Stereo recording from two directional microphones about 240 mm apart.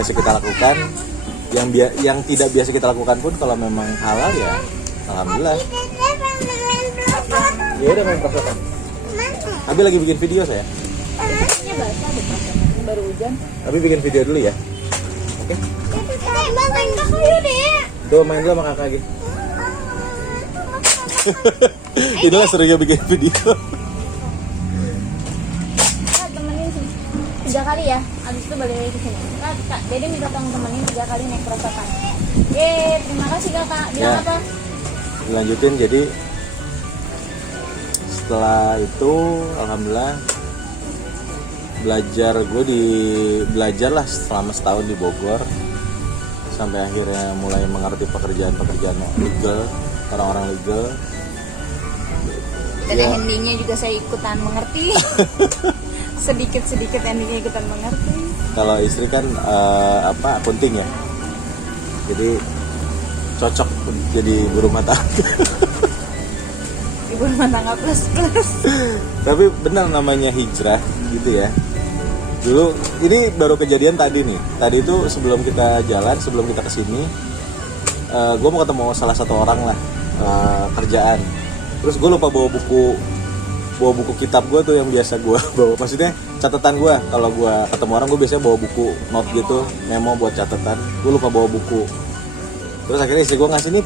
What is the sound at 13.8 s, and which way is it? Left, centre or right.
Speech, centre.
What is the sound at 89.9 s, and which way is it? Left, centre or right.
Speech, centre.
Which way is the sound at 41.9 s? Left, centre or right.
Centre.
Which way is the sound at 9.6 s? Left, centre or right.
Centre.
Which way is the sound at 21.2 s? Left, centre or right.
Centre.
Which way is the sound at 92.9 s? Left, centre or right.
Centre.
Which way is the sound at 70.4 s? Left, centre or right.
Left.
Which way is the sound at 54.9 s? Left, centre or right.
Centre.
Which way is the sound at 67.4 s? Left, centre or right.
Centre.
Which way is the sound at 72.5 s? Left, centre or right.
Centre.